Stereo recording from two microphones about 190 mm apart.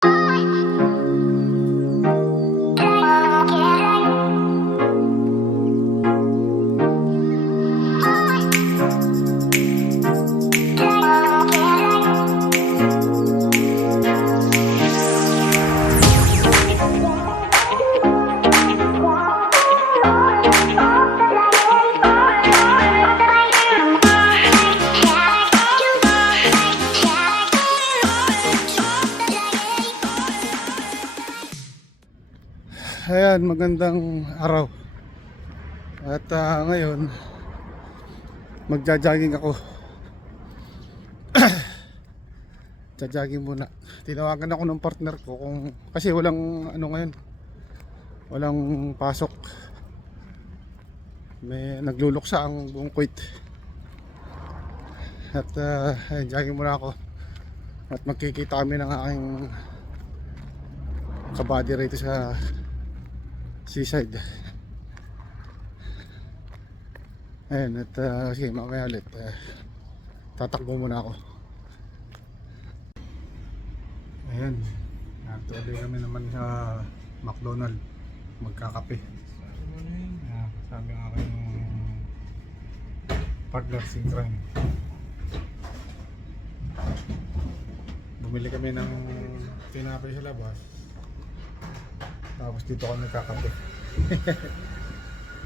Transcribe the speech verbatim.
Ayan, magandang araw. At uh, ngayon magja-jogging ako. Jajogging muna. Tinawagan ako ng partner ko kung kasi walang ano ngayon. Walang pasok. May nagluluksa ang buong Kuwait. At uh, ayan, jogging muna ako. At magkikita kami ng aking kabady rito sa seaside. Ayan, at uh, sige, mamaya ulit uh, tatakbo muna ako. Ayan, natuloy kami naman sa McDonald's magkakape. Ayan, sabi ng aking partner in crime. Bumili kami ng tinapay sa labas, tapos dito kami kakape.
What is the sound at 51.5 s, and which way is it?
Speech, 20° left (ahead or behind).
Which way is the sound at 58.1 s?
25° left (ahead or behind).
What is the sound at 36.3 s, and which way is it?
Speech, 25° left (ahead or behind).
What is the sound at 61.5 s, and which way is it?
Speech, 25° left (ahead or behind).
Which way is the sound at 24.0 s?
Centre (ahead or behind).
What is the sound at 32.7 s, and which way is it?
A man's voice, 20° left (ahead or behind).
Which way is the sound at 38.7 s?
20° left (ahead or behind).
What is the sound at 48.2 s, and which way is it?
Speech, 20° left (ahead or behind).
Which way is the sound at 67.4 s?
20° left (ahead or behind).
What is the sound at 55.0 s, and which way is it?
Speech, 20° left (ahead or behind).